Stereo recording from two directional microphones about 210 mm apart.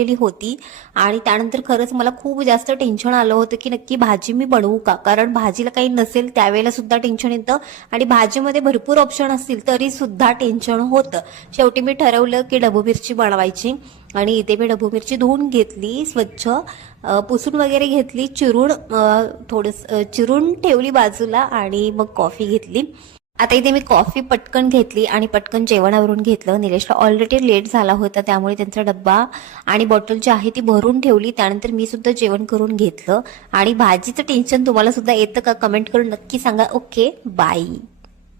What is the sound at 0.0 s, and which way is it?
A woman's voice, 40° right (ahead or behind).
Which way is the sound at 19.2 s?
35° right (ahead or behind).